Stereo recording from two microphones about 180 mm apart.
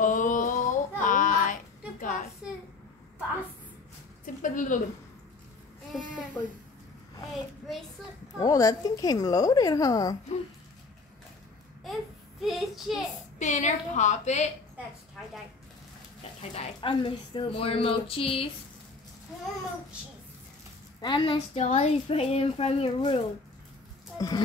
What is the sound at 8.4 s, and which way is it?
A woman's voice, 20° left (ahead or behind).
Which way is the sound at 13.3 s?
40° left (ahead or behind).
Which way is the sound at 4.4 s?
45° left (ahead or behind).